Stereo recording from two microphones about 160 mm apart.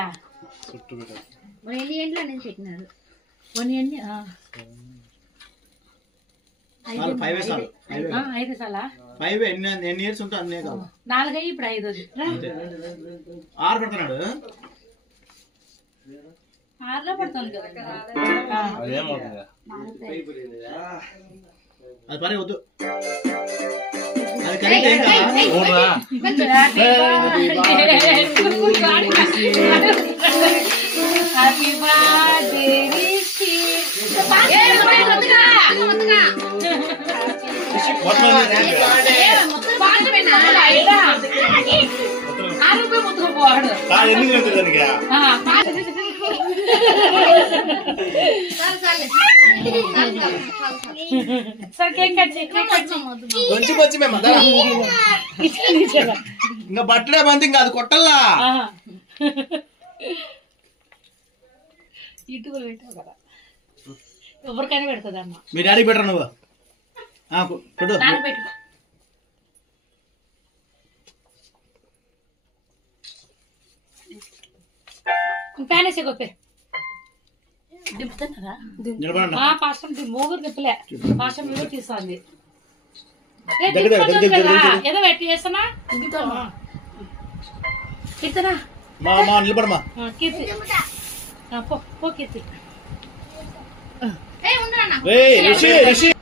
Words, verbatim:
ఎన్ని ఎండ్లు అనేది పెట్టినారు కొన్ని ఎన్ని ఐదు సాలా ఫైవ్ ఎన్ని ఇయర్స్ ఉంటా అన్నీ కాదు నాలుగై ఇప్పుడు ఐదు ఆరు పడుతున్నాడు ఆరులో పడుతుంది కదా అది పరే వద్దు అది కరెక్ట్ ఏం హ్యాపీ బర్త్డే రిషి కొంచెం కొంచెం ఇంకా బట్టలే బంది ఇంకా అది కొట్టల్లా ఇటుకలు పెట్టావు కదా ఎవరికైనా పెడుతుందమ్మా మీ డాడీ పెట్టరు నువ్వు పెట్టు ఫ్యాన్ వేసే గొప్పే దింపుతున్నారా పాస్టం మూగురు దింపలే పాస్టం మీద తీస్తుంది ఏదో పెట్టి చేస్తానా కీర్తనా కీర్తి పో కీర్తి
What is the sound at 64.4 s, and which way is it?
Speech, 40° right (ahead or behind).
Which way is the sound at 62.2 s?
35° right (ahead or behind).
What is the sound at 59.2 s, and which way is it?
Speech, 40° right (ahead or behind).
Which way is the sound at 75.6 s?
40° right (ahead or behind).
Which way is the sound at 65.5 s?
90° left.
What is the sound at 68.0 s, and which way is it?
Speech, 10° right (ahead or behind).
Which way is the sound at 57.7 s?
85° left.